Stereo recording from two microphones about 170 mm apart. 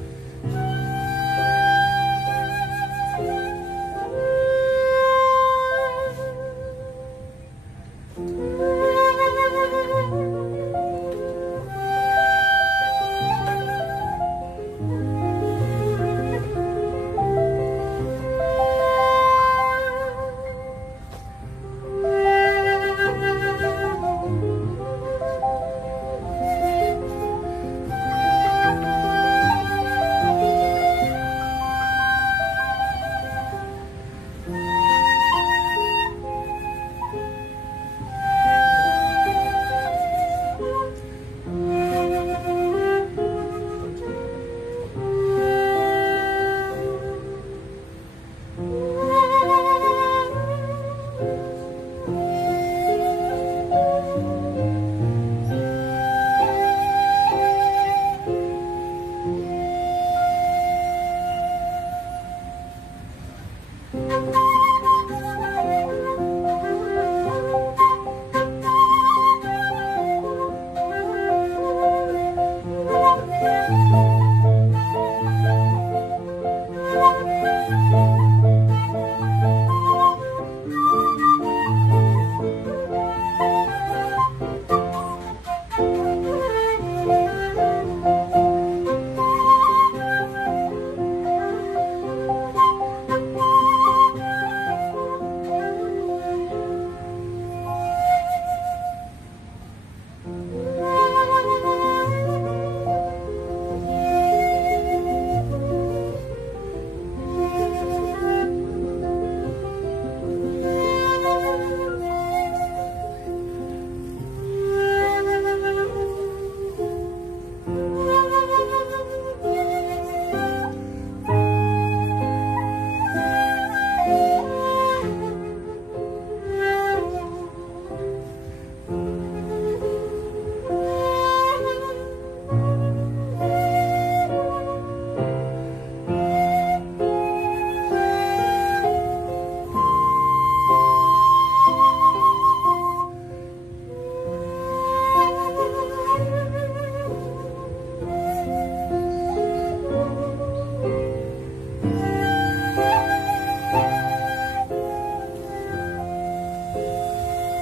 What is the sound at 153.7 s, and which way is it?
Flute, centre (ahead or behind).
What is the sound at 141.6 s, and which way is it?
Flute, centre (ahead or behind).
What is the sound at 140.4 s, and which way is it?
Music, centre (ahead or behind).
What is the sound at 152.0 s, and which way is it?
Music, 10° right (ahead or behind).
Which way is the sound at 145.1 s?
Centre (ahead or behind).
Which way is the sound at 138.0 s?
Centre (ahead or behind).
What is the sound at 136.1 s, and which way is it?
Music, centre (ahead or behind).